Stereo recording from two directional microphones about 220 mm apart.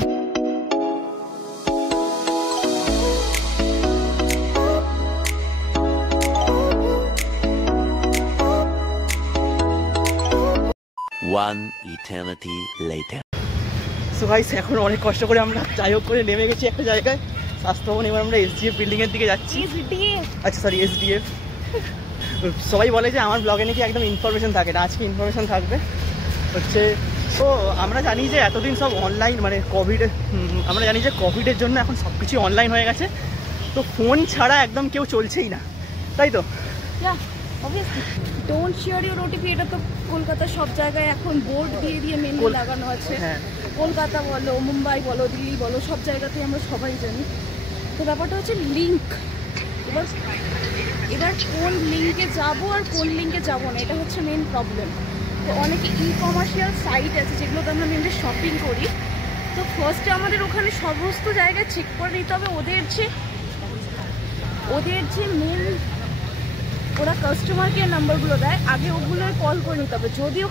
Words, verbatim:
One eternity later. So guys, এখন অনেক কষ্ট করে আমরা যাই হোক করে নেমে গেছি একটা জায়গায় স্বাস্থ্য ভবন। এবার আমরা এসডিএফ বিল্ডিং এর দিকে যাচ্ছি। আচ্ছা সরি এসডিএফ। সবাই বলে যে আমার ব্লগে নাকি একদম ইনফরমেশন থাকে না, আজকে ইনফরমেশন থাকবে হচ্ছে। তো আমরা জানি যে এতদিন সব অনলাইন, মানে কোভিড, আমরা জানি যে কোভিডের জন্য এখন সব কিছু অনলাইন হয়ে গেছে, তো ফোন ছাড়া একদম কেউ চলছেই না, তাই তো? Obviously, don't share your O T P. এটা তো কলকাতা সব জায়গায় এখন বোর্ড দিয়ে দিয়ে মেনু লাগানো আছে। কলকাতা বলো, মুম্বাই বলো, দিল্লি বলো, সব জায়গাতে আমরা সবাই জানি। তো ব্যাপারটা হচ্ছে লিঙ্ক। এবার এবার কোন লিঙ্কে যাবো আর কোন লিঙ্কে যাবো না, এটা হচ্ছে মেন প্রবলেম। তো অনেকে ই কমার্শিয়াল সাইট আছে যেগুলোতে আমরা মেনলি শপিং করি। তো ফার্স্টে আমাদের ওখানে সমস্ত জায়গায় চেক করে নিতে হবে ওদের যে ওদের যে মেন ওরা কাস্টমার কেয়ার নাম্বারগুলো দেয়, আগে ওগুলোয় কল করে নিতে হবে। যদিও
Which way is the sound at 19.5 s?
30° left (ahead or behind).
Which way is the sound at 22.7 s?
5° left (ahead or behind).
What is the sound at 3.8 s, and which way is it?
Music, centre (ahead or behind).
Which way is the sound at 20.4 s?
15° left (ahead or behind).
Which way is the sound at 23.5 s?
10° left (ahead or behind).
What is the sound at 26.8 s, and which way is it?
Speech, 15° left (ahead or behind).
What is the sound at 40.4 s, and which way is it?
Speech, 25° left (ahead or behind).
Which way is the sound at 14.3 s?
10° left (ahead or behind).